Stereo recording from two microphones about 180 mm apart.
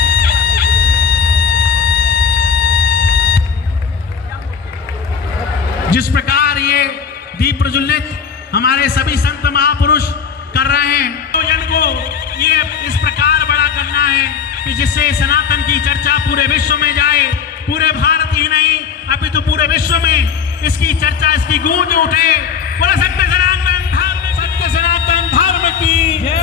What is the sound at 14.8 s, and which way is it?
A man's voice, 60° left (ahead or behind).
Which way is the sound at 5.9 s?
55° left (ahead or behind).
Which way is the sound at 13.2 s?
60° left (ahead or behind).